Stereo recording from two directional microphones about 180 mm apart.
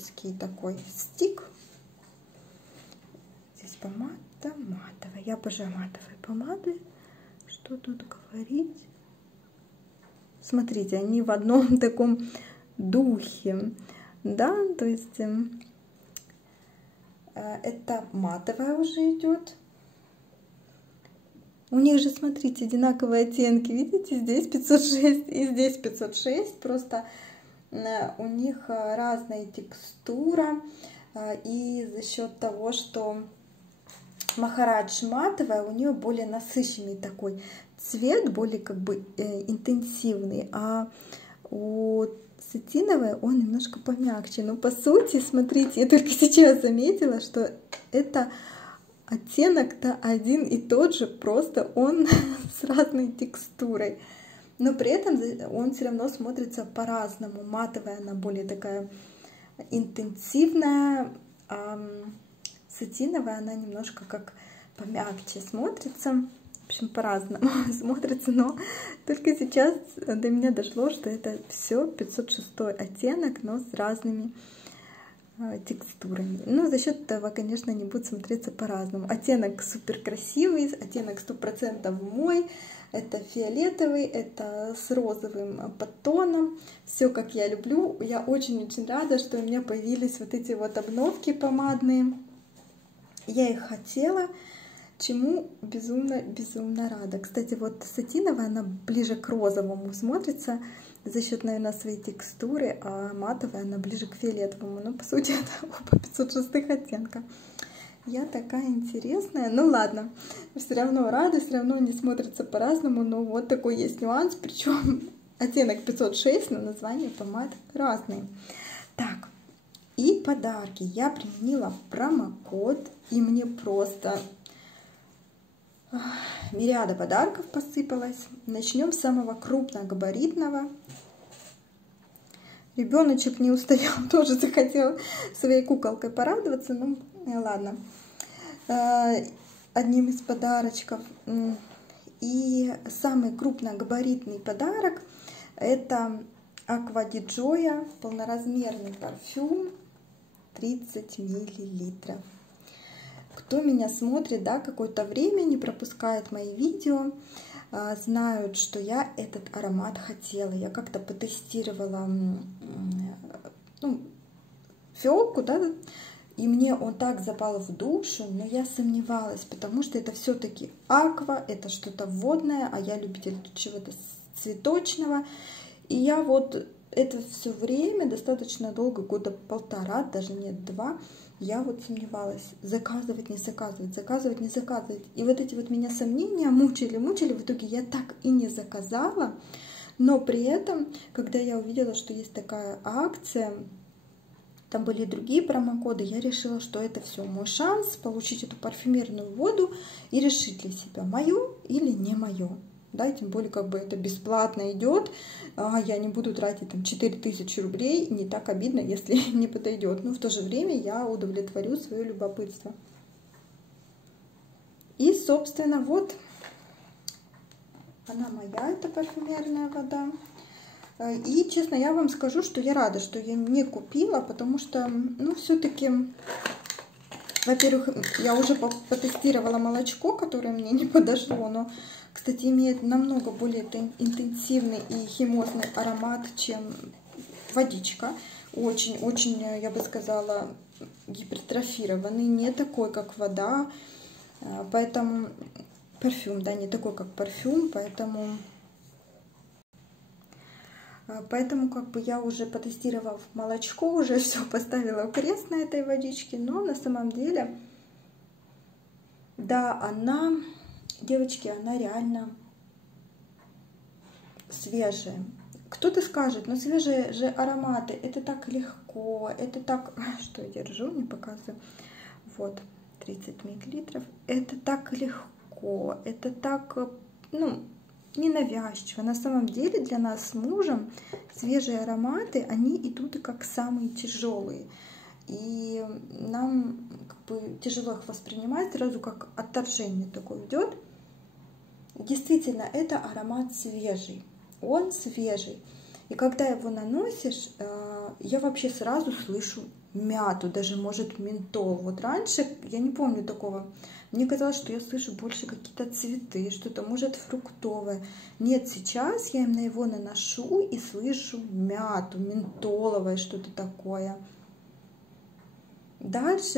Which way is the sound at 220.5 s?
20° left (ahead or behind).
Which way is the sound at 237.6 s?
25° left (ahead or behind).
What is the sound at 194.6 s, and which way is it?
A woman's voice, 20° left (ahead or behind).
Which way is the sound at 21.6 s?
25° right (ahead or behind).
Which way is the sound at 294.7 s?
25° left (ahead or behind).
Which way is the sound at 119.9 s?
25° left (ahead or behind).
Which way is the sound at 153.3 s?
25° left (ahead or behind).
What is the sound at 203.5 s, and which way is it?
Speech, 25° left (ahead or behind).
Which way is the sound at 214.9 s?
25° left (ahead or behind).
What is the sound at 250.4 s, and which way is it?
Speech, 10° left (ahead or behind).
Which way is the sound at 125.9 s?
25° left (ahead or behind).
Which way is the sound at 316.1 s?
20° left (ahead or behind).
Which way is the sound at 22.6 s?
20° right (ahead or behind).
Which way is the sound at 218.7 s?
20° left (ahead or behind).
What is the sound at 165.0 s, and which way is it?
Speech, 25° left (ahead or behind).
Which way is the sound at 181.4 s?
15° left (ahead or behind).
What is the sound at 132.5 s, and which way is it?
Speech, 15° left (ahead or behind).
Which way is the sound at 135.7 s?
15° left (ahead or behind).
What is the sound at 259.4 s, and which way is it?
A woman's voice, 20° left (ahead or behind).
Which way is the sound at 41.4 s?
10° left (ahead or behind).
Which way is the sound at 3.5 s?
15° left (ahead or behind).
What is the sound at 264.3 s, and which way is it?
A woman's voice, 25° left (ahead or behind).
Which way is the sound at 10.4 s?
15° left (ahead or behind).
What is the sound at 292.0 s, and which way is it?
A woman's voice, 25° left (ahead or behind).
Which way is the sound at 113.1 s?
20° left (ahead or behind).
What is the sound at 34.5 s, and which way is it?
A woman's voice, 25° left (ahead or behind).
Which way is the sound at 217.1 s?
20° left (ahead or behind).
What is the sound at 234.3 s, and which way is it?
Speech, 30° left (ahead or behind).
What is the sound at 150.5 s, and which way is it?
Speech, 20° left (ahead or behind).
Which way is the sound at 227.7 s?
25° left (ahead or behind).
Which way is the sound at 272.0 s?
10° left (ahead or behind).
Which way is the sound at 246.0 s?
35° left (ahead or behind).